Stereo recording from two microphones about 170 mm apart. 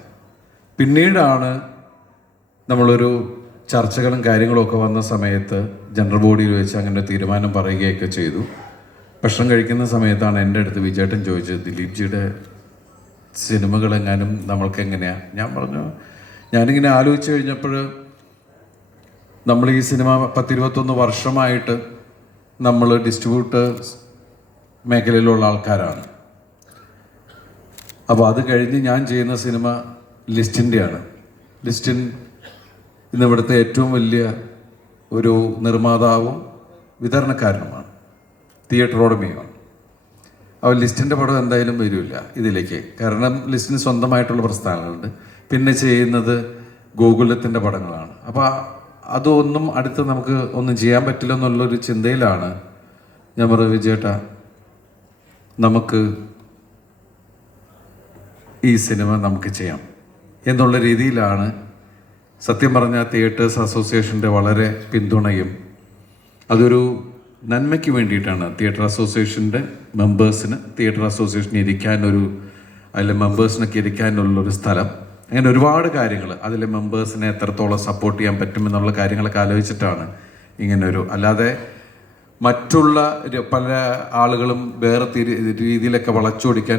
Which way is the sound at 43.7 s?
15° left (ahead or behind).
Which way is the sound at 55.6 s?
10° left (ahead or behind).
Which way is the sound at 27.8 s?
15° left (ahead or behind).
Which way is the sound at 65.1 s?
15° left (ahead or behind).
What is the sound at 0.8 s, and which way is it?
A man's voice, 15° left (ahead or behind).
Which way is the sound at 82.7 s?
10° left (ahead or behind).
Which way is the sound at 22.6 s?
15° left (ahead or behind).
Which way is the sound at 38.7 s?
15° left (ahead or behind).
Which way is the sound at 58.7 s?
15° left (ahead or behind).